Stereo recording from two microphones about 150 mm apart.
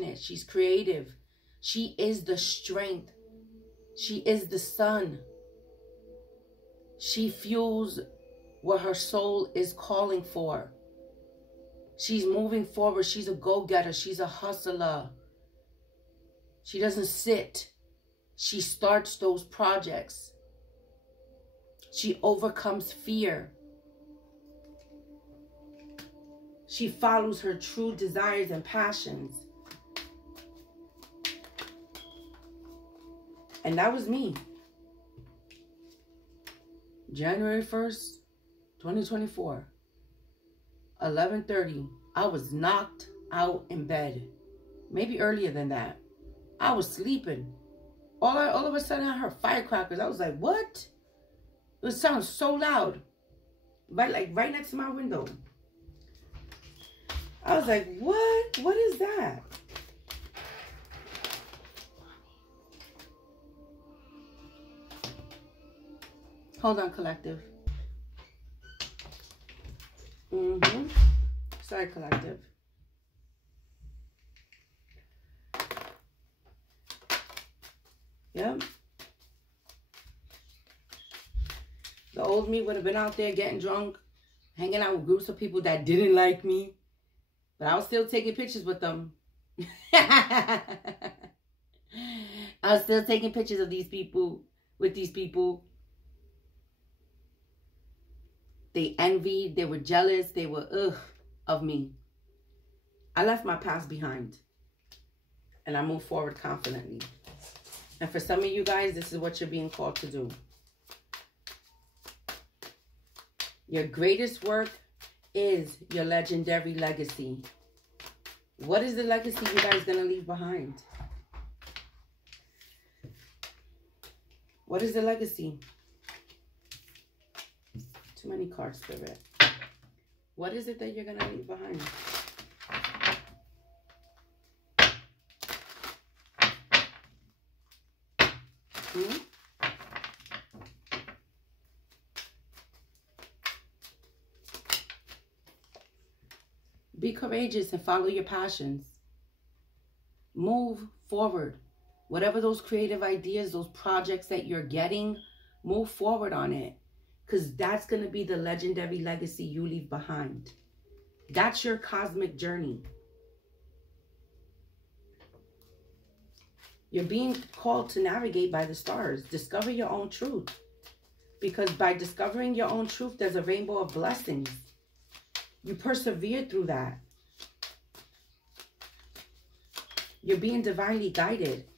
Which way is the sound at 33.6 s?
20° left (ahead or behind).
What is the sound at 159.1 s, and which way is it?
Speech, 20° left (ahead or behind).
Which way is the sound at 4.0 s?
30° left (ahead or behind).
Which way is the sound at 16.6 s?
30° left (ahead or behind).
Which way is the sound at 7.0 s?
30° left (ahead or behind).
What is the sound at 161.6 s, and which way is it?
Speech, 20° left (ahead or behind).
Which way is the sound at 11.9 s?
30° left (ahead or behind).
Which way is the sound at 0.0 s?
30° left (ahead or behind).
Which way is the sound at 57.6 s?
25° left (ahead or behind).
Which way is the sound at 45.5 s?
25° left (ahead or behind).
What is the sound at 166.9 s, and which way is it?
Speech, 25° left (ahead or behind).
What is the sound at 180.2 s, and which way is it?
Speech, 25° left (ahead or behind).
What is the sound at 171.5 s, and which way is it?
Speech, 25° left (ahead or behind).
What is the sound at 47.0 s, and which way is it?
Speech, 30° left (ahead or behind).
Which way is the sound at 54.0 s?
30° left (ahead or behind).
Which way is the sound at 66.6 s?
25° left (ahead or behind).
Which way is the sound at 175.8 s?
20° left (ahead or behind).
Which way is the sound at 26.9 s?
25° left (ahead or behind).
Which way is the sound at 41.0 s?
30° left (ahead or behind).